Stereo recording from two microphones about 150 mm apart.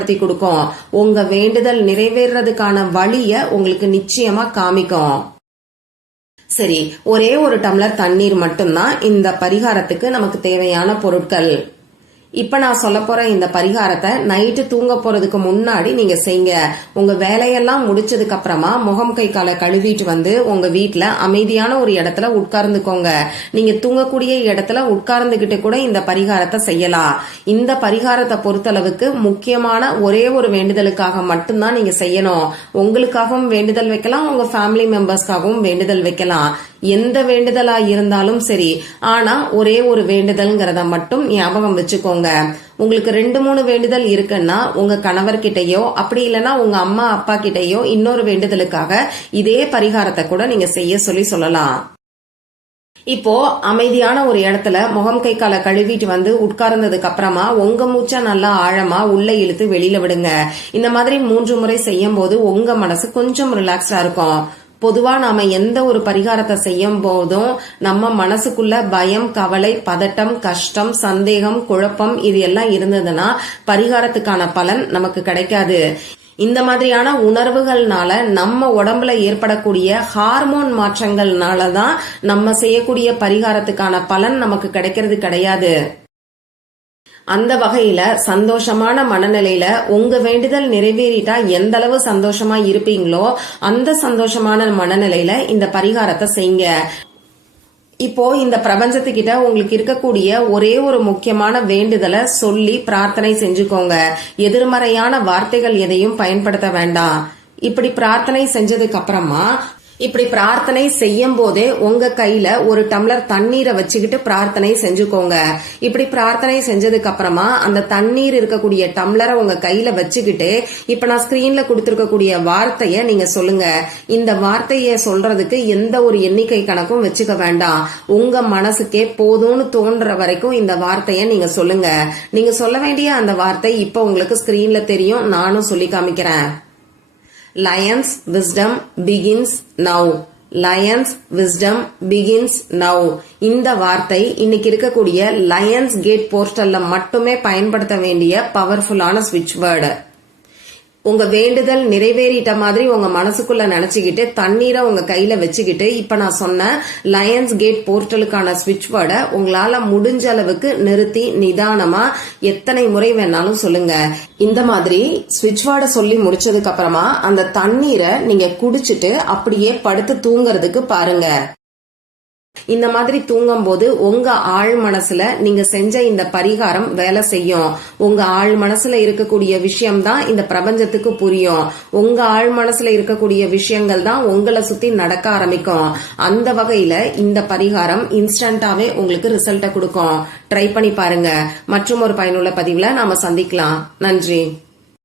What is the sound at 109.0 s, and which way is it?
Speech, 45° right (ahead or behind).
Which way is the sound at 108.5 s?
25° right (ahead or behind).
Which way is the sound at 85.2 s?
5° right (ahead or behind).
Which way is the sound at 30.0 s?
Centre (ahead or behind).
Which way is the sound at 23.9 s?
Centre (ahead or behind).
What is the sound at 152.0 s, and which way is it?
A woman's voice, 20° right (ahead or behind).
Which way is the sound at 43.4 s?
5° right (ahead or behind).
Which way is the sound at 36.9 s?
5° right (ahead or behind).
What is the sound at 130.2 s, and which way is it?
A woman's voice, 20° right (ahead or behind).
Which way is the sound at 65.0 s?
Centre (ahead or behind).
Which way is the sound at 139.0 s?
20° right (ahead or behind).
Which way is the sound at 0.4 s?
15° right (ahead or behind).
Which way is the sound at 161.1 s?
Centre (ahead or behind).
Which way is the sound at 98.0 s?
20° right (ahead or behind).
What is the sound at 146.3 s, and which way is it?
A woman's voice, 20° right (ahead or behind).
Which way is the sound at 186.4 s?
20° right (ahead or behind).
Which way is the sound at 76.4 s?
5° right (ahead or behind).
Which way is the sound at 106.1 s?
10° right (ahead or behind).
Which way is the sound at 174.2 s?
25° right (ahead or behind).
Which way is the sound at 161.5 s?
20° right (ahead or behind).